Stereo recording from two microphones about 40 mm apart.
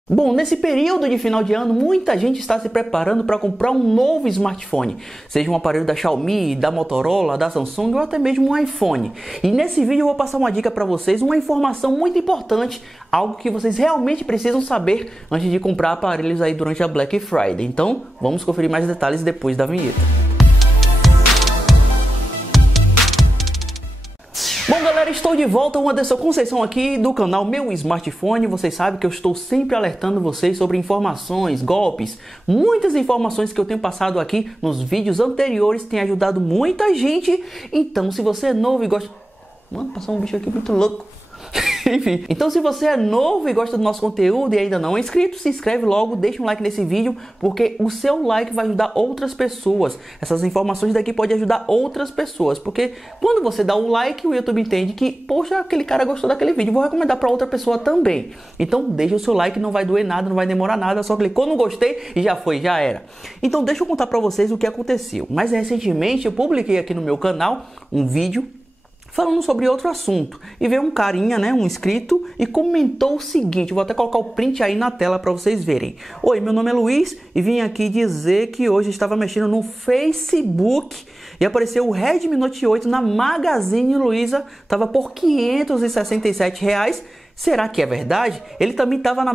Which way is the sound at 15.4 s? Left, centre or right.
Centre.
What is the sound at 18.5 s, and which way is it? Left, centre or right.
Speech, centre.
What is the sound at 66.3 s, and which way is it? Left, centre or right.
Speech, right.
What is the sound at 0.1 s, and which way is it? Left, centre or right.
A woman's voice, centre.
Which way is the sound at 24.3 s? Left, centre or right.
Centre.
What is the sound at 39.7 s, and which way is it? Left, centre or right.
Speech, centre.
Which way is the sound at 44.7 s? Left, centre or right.
Centre.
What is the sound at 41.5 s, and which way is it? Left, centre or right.
Speech, centre.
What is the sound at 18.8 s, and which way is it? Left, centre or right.
A woman's voice, centre.